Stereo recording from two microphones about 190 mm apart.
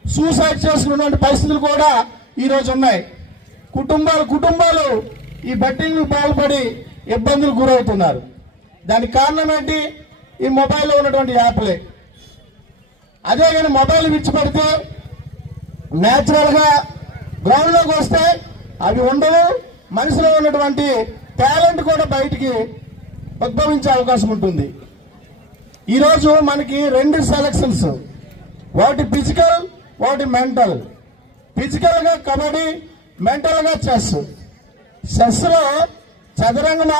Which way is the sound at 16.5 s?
45° right (ahead or behind).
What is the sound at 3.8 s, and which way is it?
Speech, 30° right (ahead or behind).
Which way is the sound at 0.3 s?
30° right (ahead or behind).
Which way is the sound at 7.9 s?
30° right (ahead or behind).